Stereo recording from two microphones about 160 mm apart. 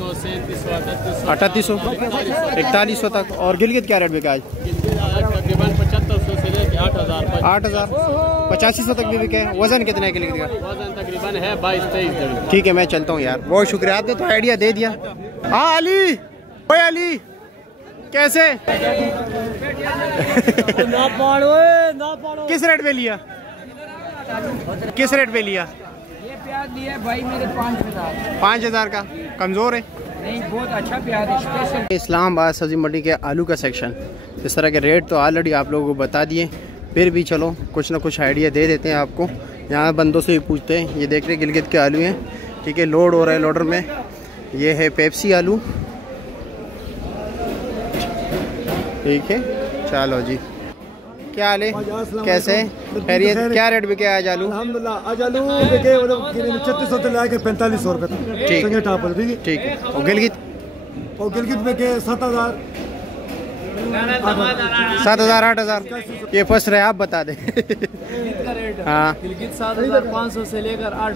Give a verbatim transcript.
अठतीस सौ इकतालीस सौ तक। और गिलगित क्या रेट बिका आज? तकरीबन पचहत्तर सौ से लेकर आठ हज़ार आठ हज़ार पचासी सौ तक भी बिके। वजन कितना है गिलगित का? वजन तकरीबन है बाईस तेईस। ठीक है मैं चलता हूँ यार, बहुत शुक्रिया, आपने तो आइडिया दे दिया। हाँ अली, ओए अली कैसे ना पाड़ो, ना पाड़ो। किस रेट पे लिया? किस रेट पे लिया? ये प्याज लिया भाई मेरे पाँच हजार पाँच हजार का। कमजोर है? नहीं, बहुत अच्छा प्याज है। इस्लामाबाद सब्जी मंडी के आलू का सेक्शन, इस तरह के रेट तो ऑलरेडी आप लोगों को बता दिए, फिर भी चलो कुछ ना कुछ आइडिया दे देते हैं आपको। यहाँ बंदों से भी पूछते हैं। ये देख रहे गिलगित के आलू हैं, ठीक है, लोड हो रहा है लोडर में। ये है पेप्सी आलू, ठीक है। चलो जी, क्या हाल है, कैसे खैरियत? क्या रेट बिके आज आलू? अल्हम्दुलिल्लाह आज आलू बिके छत्तीस सौ से लेकर पैंतालीस सौ रुपये। ठीक ठीक है। और गिलगित? और गिलगित बिके सात हज़ार सात हज़ार आठ हज़ार। ये फर्स्ट रहे, आप बता दें। हाँ गिलगित सात हज़ार पाँच सौ से लेकर आठ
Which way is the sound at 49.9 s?
10° left (ahead or behind).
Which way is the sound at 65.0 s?
20° left (ahead or behind).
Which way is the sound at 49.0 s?
30° left (ahead or behind).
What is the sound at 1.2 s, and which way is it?
Speech, 35° left (ahead or behind).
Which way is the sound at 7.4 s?
55° left (ahead or behind).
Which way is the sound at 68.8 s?
25° left (ahead or behind).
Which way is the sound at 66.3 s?
30° left (ahead or behind).